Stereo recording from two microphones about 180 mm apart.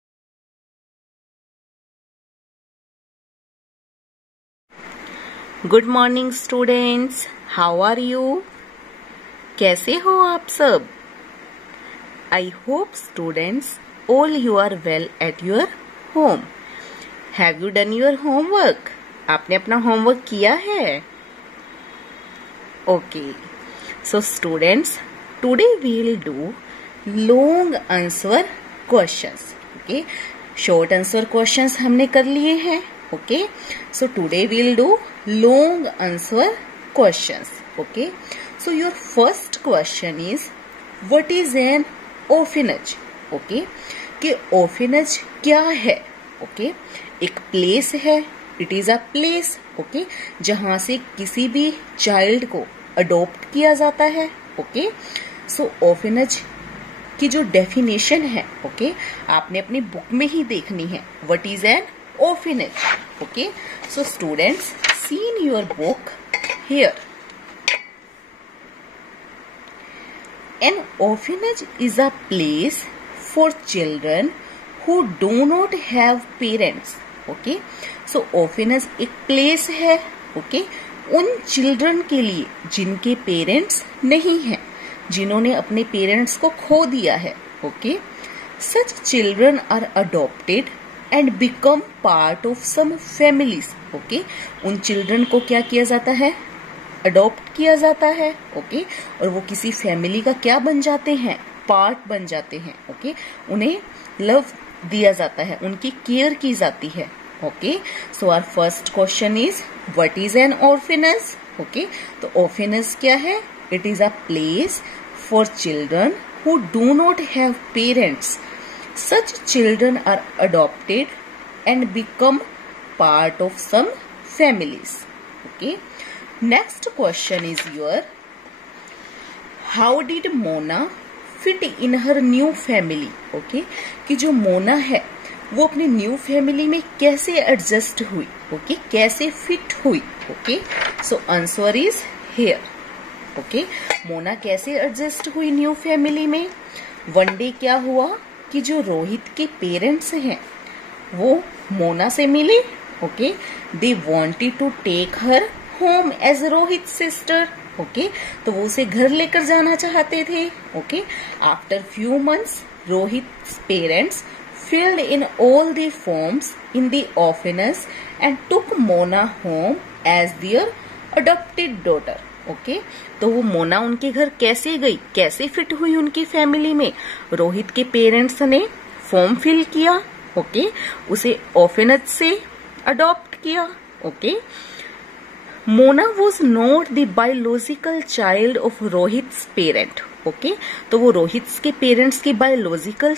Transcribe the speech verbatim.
Good morning students, how are you? कैसे हो आप सब? I hope students all you are well at your home. Have you done your homework? आपने अपना homework किया है? Okay. So students, today we will do long answer questions. Okay. Short answer questions हमने कर लिए हैं. Okay. So today we will do long answer questions. Okay. So your first question is, what is an orphanage? Okay. कि orphanage क्या है? Okay okay? एक place है, it is a place, okay, जहां से किसी भी चाइल्ड को अडॉप्ट किया जाता है. ओके, सो orphanage की जो डेफिनेशन है, ओके okay? आपने अपनी बुक में ही देखनी है. What is an orphanage? Okay, so students C in your book here. N orphanage is a place for children who do not have parents. Okay, so orphanage एक place है, okay, उन children के लिए जिनके parents नहीं हैं, जिन्होंने अपने parents को खो दिया है. Okay, such children are adopted and become part of some families. Okay, उन children को क्या किया जाता है? अडॉप्ट किया जाता है. ओके, और वो किसी फैमिली का क्या बन जाते हैं? पार्ट बन जाते हैं. ओके, उन्हें लव दिया जाता है, उनकी केयर की जाती है. Okay, so our first question is, what is an orphanage? Okay, तो ऑर्फेनेज क्या है? It is a place for children who do not have parents. Such children are adopted and become part of some families. Okay, next question is your, how did Mona fit in her new family? Okay, कि जो मोना है वो अपनी new family में कैसे adjust हुई? Okay, okay? कैसे fit हुई? Okay, so answer is here. Okay, Mona कैसे एडजस्ट हुई न्यू फैमिली में? वन डे क्या हुआ कि जो रोहित के पेरेंट्स हैं वो मोना से मिले. Okay, they wanted to take her home as Rohit sister. Okay, तो वो उसे घर लेकर जाना चाहते थे. Okay, after few months Rohit parents filled in all the forms in the orphanage and took Mona home as their adopted daughter. Okay, तो वो मोना उनके घर कैसे गई, कैसे फिट हुई उनकी फैमिली में? रोहित के पेरेंट्स ने फॉर्म फिल किया. ओके, उसे ऑर्फेनेज से अडॉप्ट किया. Okay, Mona was not the biological child of रोहित्स parent. Okay, तो वो रोहित के पेरेंट्स की बायोलॉजिकल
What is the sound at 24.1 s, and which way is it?
Speech, 35° right (ahead or behind).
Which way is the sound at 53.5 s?
55° right (ahead or behind).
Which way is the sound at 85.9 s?
55° right (ahead or behind).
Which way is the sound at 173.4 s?
40° right (ahead or behind).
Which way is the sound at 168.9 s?
60° right (ahead or behind).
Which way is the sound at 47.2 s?
50° right (ahead or behind).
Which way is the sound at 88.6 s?
55° right (ahead or behind).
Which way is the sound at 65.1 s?
55° right (ahead or behind).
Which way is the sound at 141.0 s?
55° right (ahead or behind).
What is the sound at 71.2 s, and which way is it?
A woman's voice, 55° right (ahead or behind).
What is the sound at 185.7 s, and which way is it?
Speech, 35° right (ahead or behind).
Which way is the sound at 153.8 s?
60° right (ahead or behind).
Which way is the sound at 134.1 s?
60° right (ahead or behind).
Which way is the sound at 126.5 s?
55° right (ahead or behind).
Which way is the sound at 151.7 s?
55° right (ahead or behind).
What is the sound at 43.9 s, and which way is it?
A woman's voice, 55° right (ahead or behind).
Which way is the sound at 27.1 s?
50° right (ahead or behind).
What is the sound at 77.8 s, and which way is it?
A woman's voice, 55° right (ahead or behind).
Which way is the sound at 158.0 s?
60° right (ahead or behind).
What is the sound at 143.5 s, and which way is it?
Speech, 55° right (ahead or behind).